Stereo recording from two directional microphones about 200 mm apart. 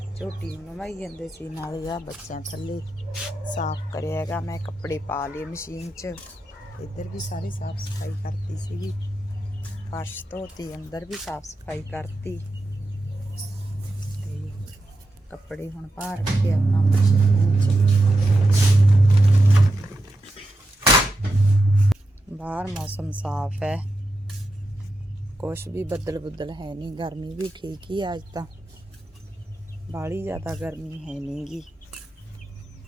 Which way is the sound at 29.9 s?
10° right (ahead or behind).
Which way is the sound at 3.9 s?
15° left (ahead or behind).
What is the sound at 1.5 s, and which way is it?
Speech, 20° left (ahead or behind).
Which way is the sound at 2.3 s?
35° left (ahead or behind).